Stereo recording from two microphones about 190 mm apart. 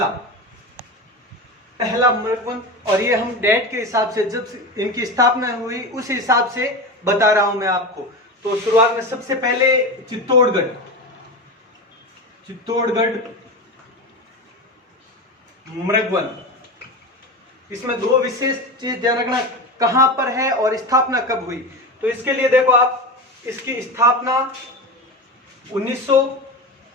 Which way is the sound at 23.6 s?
15° right (ahead or behind).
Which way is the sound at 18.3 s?
20° right (ahead or behind).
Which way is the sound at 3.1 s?
15° right (ahead or behind).